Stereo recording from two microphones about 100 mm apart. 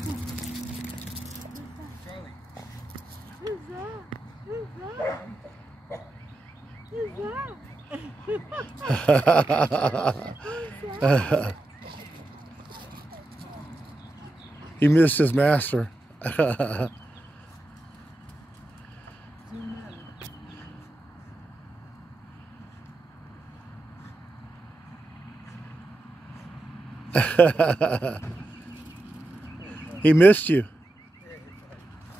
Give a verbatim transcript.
Charlie. Who's that? Who's that? Who's that? He missed his master. He missed you.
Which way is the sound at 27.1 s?
15° left (ahead or behind).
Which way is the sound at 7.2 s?
15° right (ahead or behind).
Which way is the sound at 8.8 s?
10° left (ahead or behind).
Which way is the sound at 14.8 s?
20° left (ahead or behind).